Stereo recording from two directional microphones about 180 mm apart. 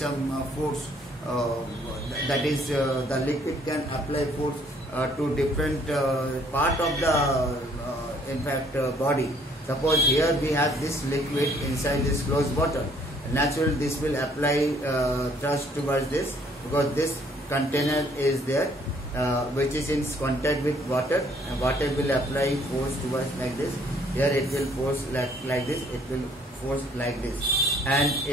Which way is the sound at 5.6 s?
Centre (ahead or behind).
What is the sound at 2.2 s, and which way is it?
A man's voice, centre (ahead or behind).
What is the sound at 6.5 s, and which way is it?
Speech, 15° left (ahead or behind).